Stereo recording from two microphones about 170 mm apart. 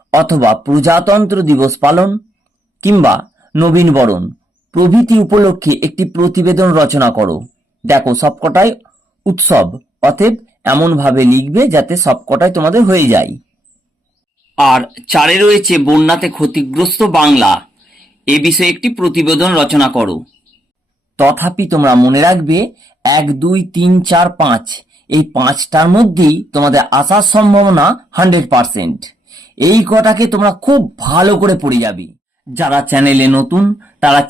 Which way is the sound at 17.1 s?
Centre (ahead or behind).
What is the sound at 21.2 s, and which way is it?
Speech, 15° right (ahead or behind).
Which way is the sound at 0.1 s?
20° right (ahead or behind).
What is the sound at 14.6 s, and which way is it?
Speech, centre (ahead or behind).